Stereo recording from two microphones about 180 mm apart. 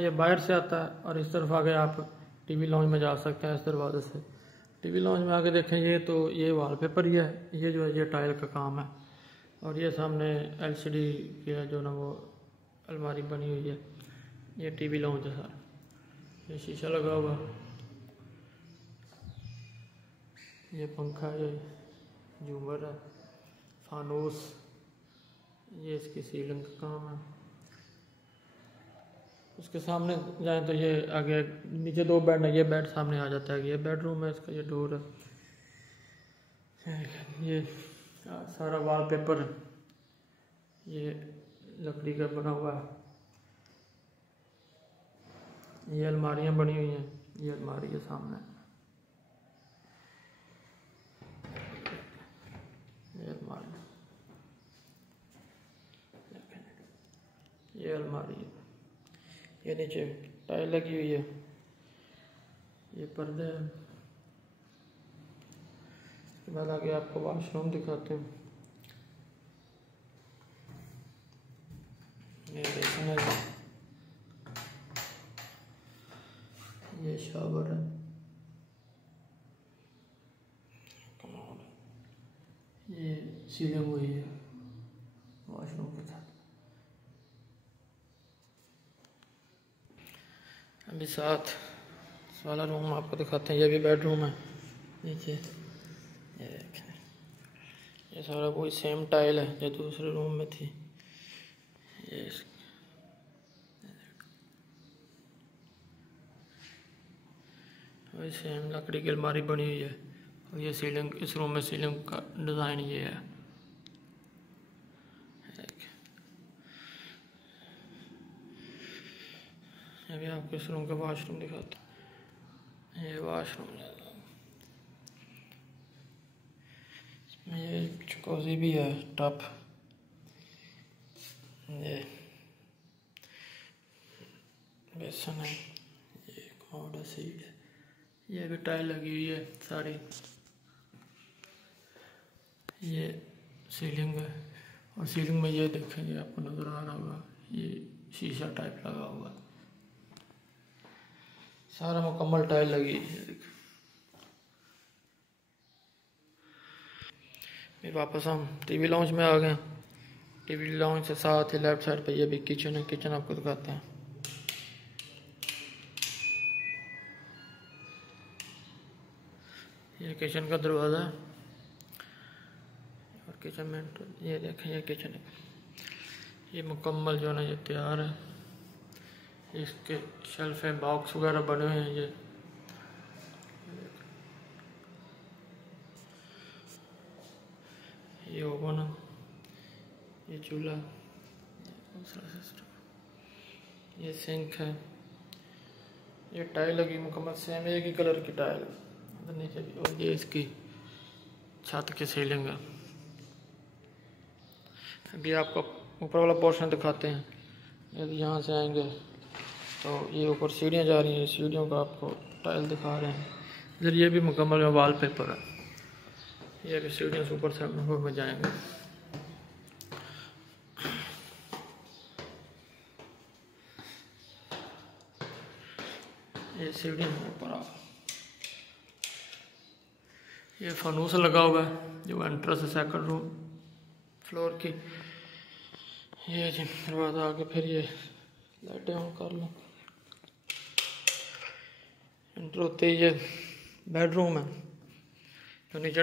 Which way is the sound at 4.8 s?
25° right (ahead or behind).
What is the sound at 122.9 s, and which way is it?
A man's voice, centre (ahead or behind).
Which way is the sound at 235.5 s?
25° right (ahead or behind).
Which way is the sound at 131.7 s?
5° right (ahead or behind).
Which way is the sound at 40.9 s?
Centre (ahead or behind).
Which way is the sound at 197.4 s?
15° right (ahead or behind).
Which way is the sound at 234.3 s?
5° right (ahead or behind).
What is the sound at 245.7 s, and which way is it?
A man's voice, 10° right (ahead or behind).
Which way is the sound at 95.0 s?
35° right (ahead or behind).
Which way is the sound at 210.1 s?
10° right (ahead or behind).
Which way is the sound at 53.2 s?
5° right (ahead or behind).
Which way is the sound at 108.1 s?
5° right (ahead or behind).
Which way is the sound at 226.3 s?
15° right (ahead or behind).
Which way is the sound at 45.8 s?
10° right (ahead or behind).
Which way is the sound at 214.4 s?
10° right (ahead or behind).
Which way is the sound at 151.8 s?
25° right (ahead or behind).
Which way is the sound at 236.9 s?
15° right (ahead or behind).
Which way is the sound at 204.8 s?
10° right (ahead or behind).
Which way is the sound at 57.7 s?
10° right (ahead or behind).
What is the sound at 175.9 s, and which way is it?
Biting, 10° right (ahead or behind).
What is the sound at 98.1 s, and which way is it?
Speech, 5° right (ahead or behind).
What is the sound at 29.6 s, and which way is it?
A man's voice, centre (ahead or behind).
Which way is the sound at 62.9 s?
5° right (ahead or behind).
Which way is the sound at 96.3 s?
10° right (ahead or behind).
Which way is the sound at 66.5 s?
15° right (ahead or behind).